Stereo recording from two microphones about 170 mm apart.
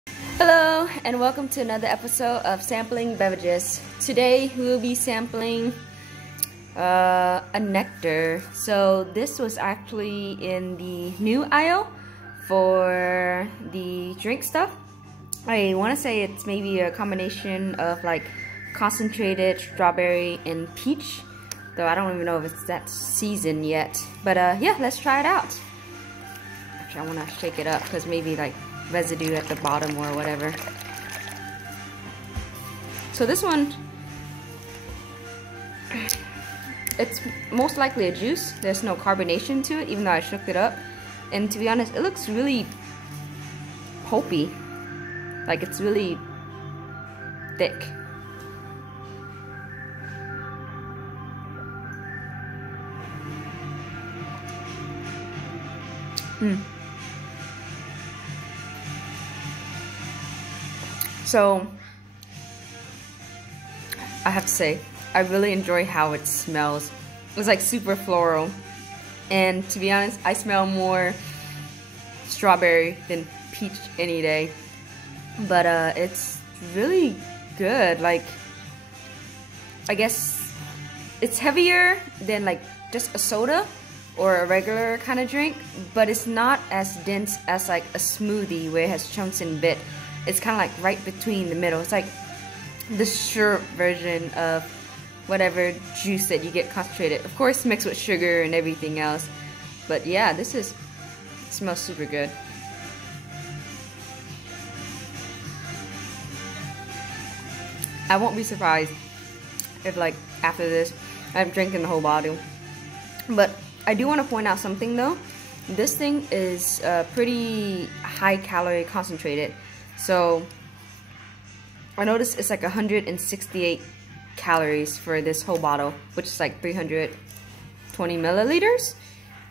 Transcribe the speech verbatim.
Hello and welcome to another episode of Sampling Beverages. Today we will be sampling uh, a nectar. So this was actually in the new aisle for the drink stuff. I want to say it's maybe a combination of like concentrated strawberry and peach, though I don't even know if it's that season yet. But uh, yeah, let's try it out. Actually, I want to shake it up because maybe like residue at the bottom or whatever. So this one, it's most likely a juice. There's no carbonation to it, even though I shook it up. And to be honest, it looks really pulpy. Like it's really thick. Hmm. So, I have to say, I really enjoy how it smells. It's like super floral. And to be honest, I smell more strawberry than peach any day. But uh, it's really good. Like, I guess it's heavier than like just a soda or a regular kind of drink. But it's not as dense as like a smoothie where it has chunks and bit. It's kind of like right between the middle. It's like the syrup version of whatever juice that you get concentrated. Of course, mixed with sugar and everything else. But yeah, this is, it smells super good. I won't be surprised if like after this, I'm drinking the whole bottle. But I do want to point out something though. This thing is uh, pretty high calorie concentrated. So I noticed it's like one hundred sixty-eight calories for this whole bottle, which is like three hundred twenty milliliters.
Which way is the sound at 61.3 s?
5° left (ahead or behind).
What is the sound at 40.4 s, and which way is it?
Speech, 5° left (ahead or behind).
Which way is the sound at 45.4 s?
5° left (ahead or behind).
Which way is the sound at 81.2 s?
5° left (ahead or behind).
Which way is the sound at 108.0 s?
5° left (ahead or behind).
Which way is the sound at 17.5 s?
Centre (ahead or behind).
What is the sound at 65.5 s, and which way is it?
Speech, 5° left (ahead or behind).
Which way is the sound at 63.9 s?
5° left (ahead or behind).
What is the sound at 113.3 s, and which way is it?
A woman's voice, 5° left (ahead or behind).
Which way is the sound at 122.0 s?
Centre (ahead or behind).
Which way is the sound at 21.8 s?
5° left (ahead or behind).